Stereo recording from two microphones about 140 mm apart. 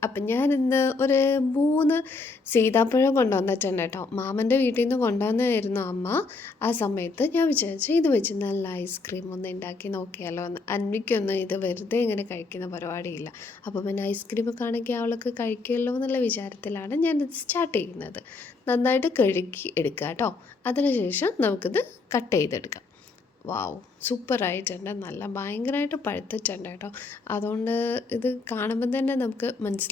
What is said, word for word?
അപ്പം ഞാനിന്ന് ഒരു മൂന്ന് സീതാപ്പഴം കൊണ്ടുവന്നിട്ടുണ്ട് കേട്ടോ. മാമൻ്റെ വീട്ടിൽ നിന്ന് കൊണ്ടുവന്നായിരുന്നു അമ്മ. ആ സമയത്ത് ഞാൻ വിചാരിച്ചു ഇത് വെച്ച് നല്ല ഐസ്ക്രീം ഒന്ന് ഉണ്ടാക്കി നോക്കിയാലോ എന്ന്. അന്വിക്കൊന്നും ഇത് വെറുതെ ഇങ്ങനെ കഴിക്കുന്ന പരിപാടിയില്ല. അപ്പോൾ പിന്നെ ഐസ്ക്രീമൊക്കെ ആണെങ്കിൽ അവൾക്ക് കഴിക്കുമല്ലോ എന്നുള്ള വിചാരത്തിലാണ് ഞാനിത് സ്റ്റാർട്ട് ചെയ്യുന്നത്. നന്നായിട്ട് കഴുകി എടുക്കുക കേട്ടോ. അതിനുശേഷം നമുക്കിത് കട്ട് ചെയ്തെടുക്കാം. വാവ്, സൂപ്പറായിട്ടുണ്ട്. നല്ല ഭയങ്കരമായിട്ട് പഴുത്തിട്ടുണ്ട് കേട്ടോ. അതുകൊണ്ട് ഇത് കാണുമ്പോൾ തന്നെ നമുക്ക് മനസ്സിലാവും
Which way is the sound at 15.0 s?
10° left (ahead or behind).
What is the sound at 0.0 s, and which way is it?
A woman's voice, 15° left (ahead or behind).